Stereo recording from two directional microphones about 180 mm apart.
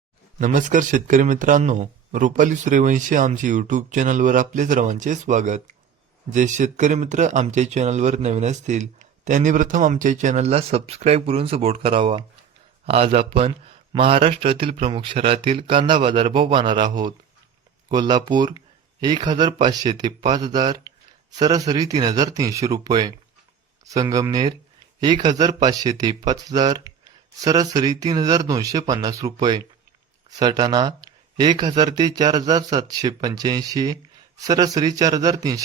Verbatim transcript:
नमस्कार शेतकरी मित्रांनो, रुपाली सूर्यवंशी आमच्या यूट्यूब चॅनलवर आपले सर्वांचे स्वागत। जे शेतकरी मित्र आमच्या चॅनलवर नवीन असतील त्यांनी प्रथम आमच्या चॅनलला सबस्क्राइब करून सपोर्ट करावा। आज आपण महाराष्ट्रातील प्रमुख शहरातील कांदा बाजारभाव पाहणार आहोत। कोल्हापूर एक हजार पाचशे ते पाच हजार, सरासरी तीन हजार तीनशे रुपये। संगमनेर एक हजार पाचशे ते पाच हजार, सरासरी तीन हजार दोनशे पन्नास रुपये। सटाणा एक हजार ते चार हजार सातशे पंच्याऐंशी, सरासरी चार हजार तीनशे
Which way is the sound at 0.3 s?
45° right (ahead or behind).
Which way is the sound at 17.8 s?
25° right (ahead or behind).